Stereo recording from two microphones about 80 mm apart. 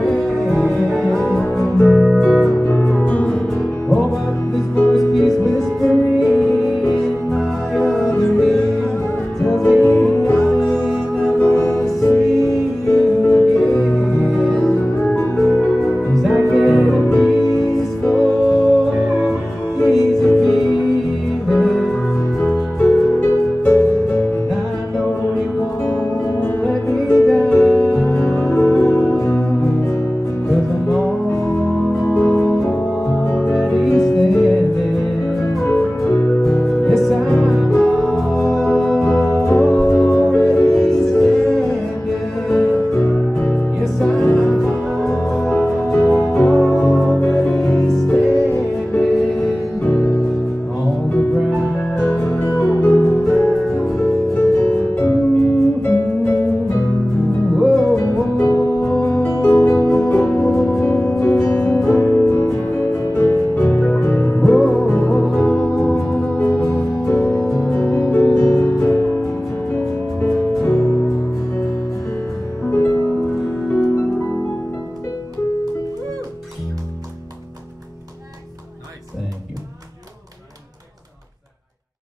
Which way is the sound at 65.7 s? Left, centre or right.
Centre.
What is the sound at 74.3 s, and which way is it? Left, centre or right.
Music, left.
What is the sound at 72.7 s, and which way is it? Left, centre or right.
Music, left.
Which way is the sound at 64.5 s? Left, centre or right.
Centre.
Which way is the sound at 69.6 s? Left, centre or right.
Centre.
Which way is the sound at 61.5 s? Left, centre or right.
Left.